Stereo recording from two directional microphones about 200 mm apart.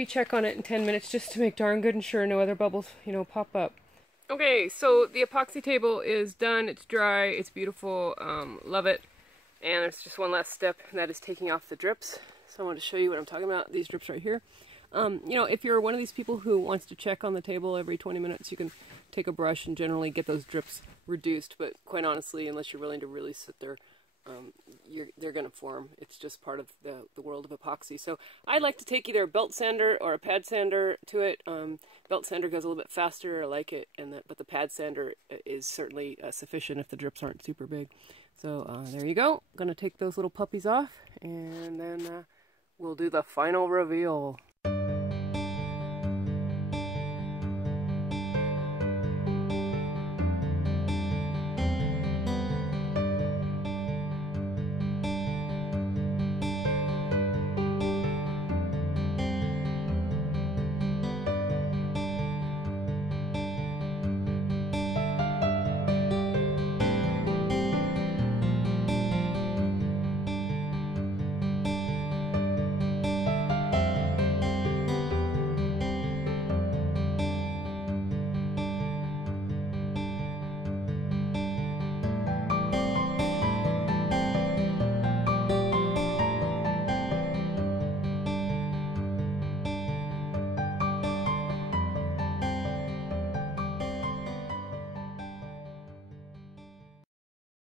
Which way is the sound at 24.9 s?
25° right (ahead or behind).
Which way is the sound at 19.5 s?
25° right (ahead or behind).